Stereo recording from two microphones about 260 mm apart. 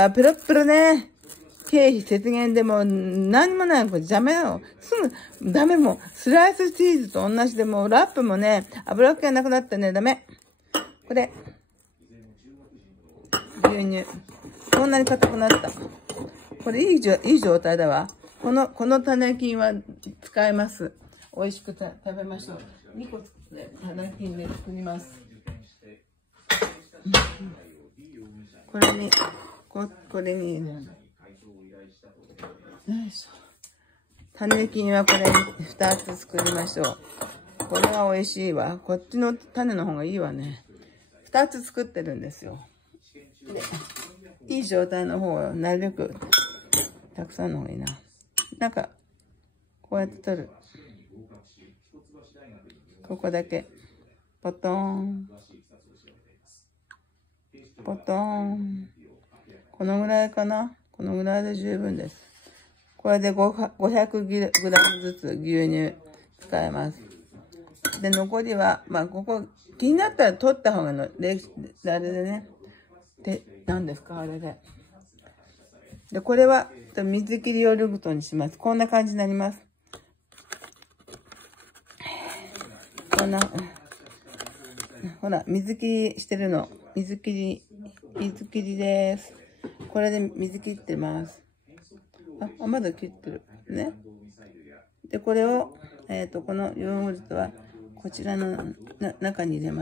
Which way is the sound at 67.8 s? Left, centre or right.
Centre.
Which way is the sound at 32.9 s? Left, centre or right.
Centre.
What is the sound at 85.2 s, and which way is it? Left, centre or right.
Speech, centre.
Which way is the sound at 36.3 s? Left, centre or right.
Centre.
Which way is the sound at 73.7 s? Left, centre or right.
Centre.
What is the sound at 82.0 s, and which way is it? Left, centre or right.
Dog, centre.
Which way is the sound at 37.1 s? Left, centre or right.
Centre.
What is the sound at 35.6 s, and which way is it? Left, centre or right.
Speech, centre.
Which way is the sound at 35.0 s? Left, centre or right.
Centre.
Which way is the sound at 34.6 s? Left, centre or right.
Centre.